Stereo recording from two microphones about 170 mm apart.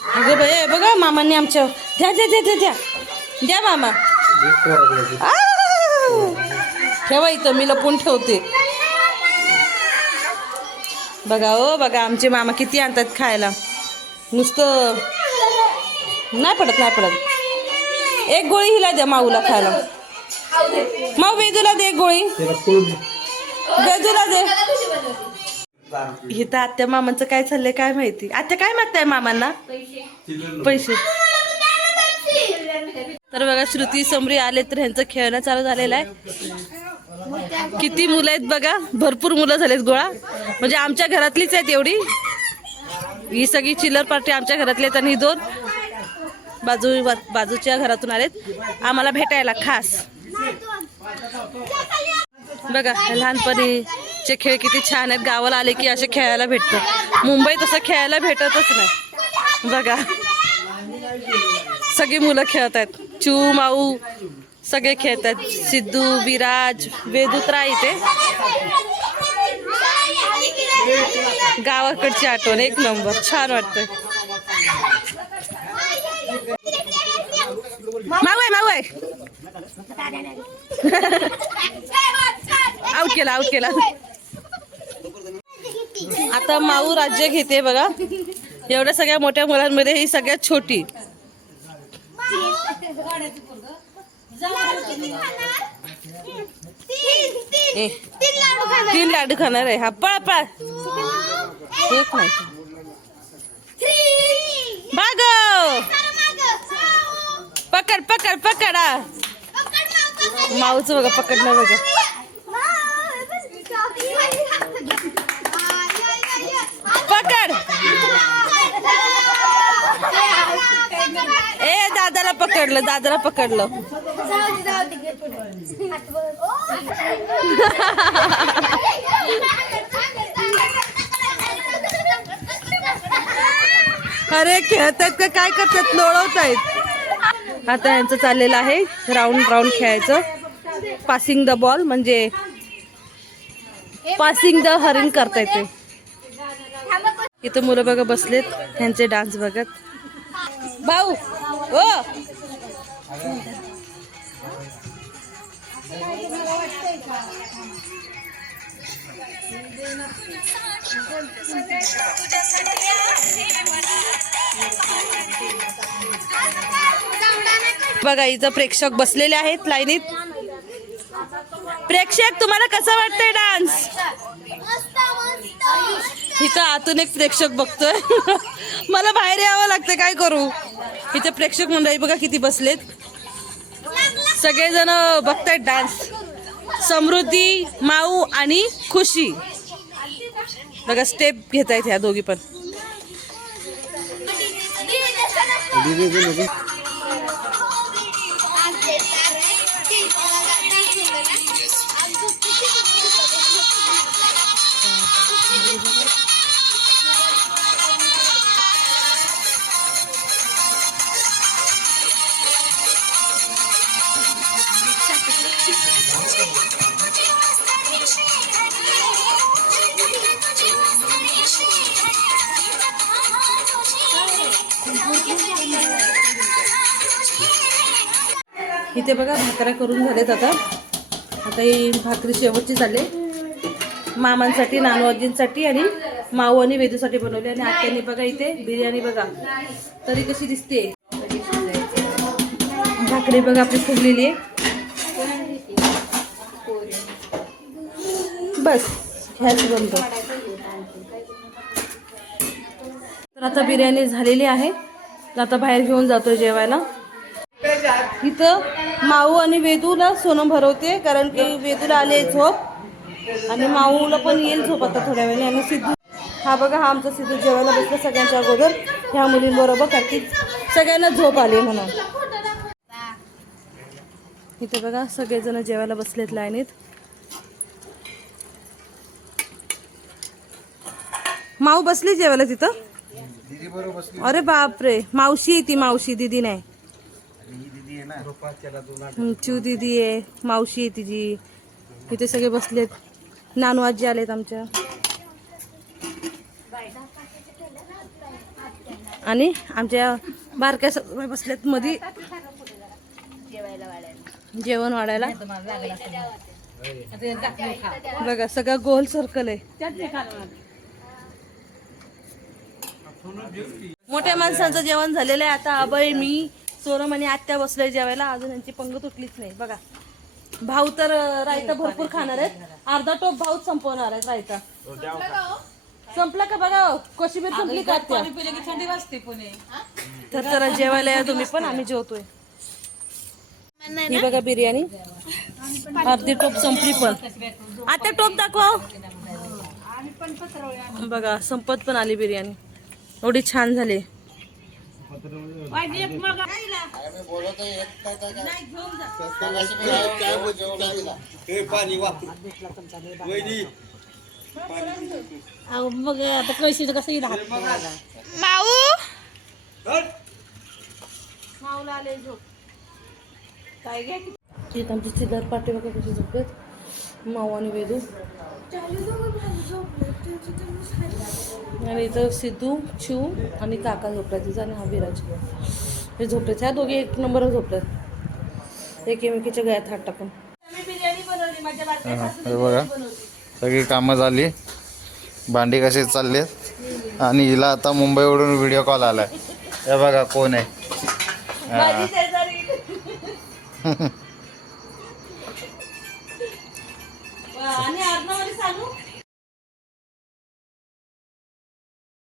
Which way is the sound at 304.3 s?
Centre (ahead or behind).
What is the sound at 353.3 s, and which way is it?
A man's voice, 90° left.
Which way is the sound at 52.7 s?
5° left (ahead or behind).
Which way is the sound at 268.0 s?
20° left (ahead or behind).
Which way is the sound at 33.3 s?
Centre (ahead or behind).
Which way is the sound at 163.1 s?
65° right (ahead or behind).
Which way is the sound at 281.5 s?
15° right (ahead or behind).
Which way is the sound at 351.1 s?
65° left (ahead or behind).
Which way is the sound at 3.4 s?
10° left (ahead or behind).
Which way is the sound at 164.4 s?
55° right (ahead or behind).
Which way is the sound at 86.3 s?
Centre (ahead or behind).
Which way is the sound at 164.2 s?
65° right (ahead or behind).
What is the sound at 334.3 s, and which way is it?
A woman's voice, 20° right (ahead or behind).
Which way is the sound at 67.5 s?
5° left (ahead or behind).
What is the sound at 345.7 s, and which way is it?
Speech, 5° left (ahead or behind).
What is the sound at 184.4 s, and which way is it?
Speech, 5° left (ahead or behind).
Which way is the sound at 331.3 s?
Centre (ahead or behind).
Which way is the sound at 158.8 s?
85° right.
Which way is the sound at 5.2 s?
5° left (ahead or behind).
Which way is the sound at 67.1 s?
15° right (ahead or behind).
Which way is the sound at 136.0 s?
5° right (ahead or behind).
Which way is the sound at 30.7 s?
10° left (ahead or behind).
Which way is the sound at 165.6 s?
55° right (ahead or behind).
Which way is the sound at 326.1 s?
25° right (ahead or behind).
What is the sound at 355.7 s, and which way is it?
A woman's voice, 30° left (ahead or behind).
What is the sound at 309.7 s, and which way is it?
A woman's voice, 15° right (ahead or behind).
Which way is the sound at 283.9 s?
15° right (ahead or behind).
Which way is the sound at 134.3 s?
10° right (ahead or behind).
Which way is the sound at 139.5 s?
Centre (ahead or behind).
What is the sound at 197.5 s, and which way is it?
Music, 30° right (ahead or behind).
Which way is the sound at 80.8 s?
10° left (ahead or behind).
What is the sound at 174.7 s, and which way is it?
Children playing, 50° right (ahead or behind).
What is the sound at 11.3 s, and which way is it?
A woman's voice, 10° left (ahead or behind).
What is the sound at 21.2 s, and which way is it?
A woman's voice, 10° left (ahead or behind).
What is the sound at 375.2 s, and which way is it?
Speech, centre (ahead or behind).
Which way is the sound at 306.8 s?
60° right (ahead or behind).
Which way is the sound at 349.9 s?
45° left (ahead or behind).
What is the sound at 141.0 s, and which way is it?
A woman's voice, 10° left (ahead or behind).